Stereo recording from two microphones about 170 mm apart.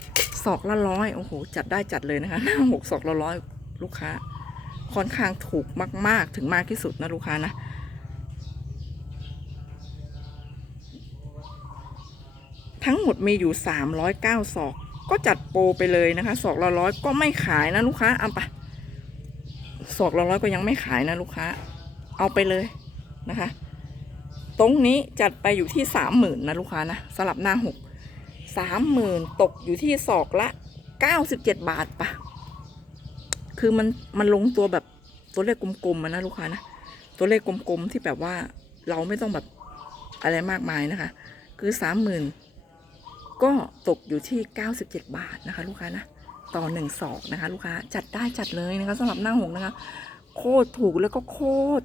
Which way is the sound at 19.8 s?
5° left (ahead or behind).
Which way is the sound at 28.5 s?
5° left (ahead or behind).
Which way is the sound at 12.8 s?
Centre (ahead or behind).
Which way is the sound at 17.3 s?
Centre (ahead or behind).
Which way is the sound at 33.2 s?
5° right (ahead or behind).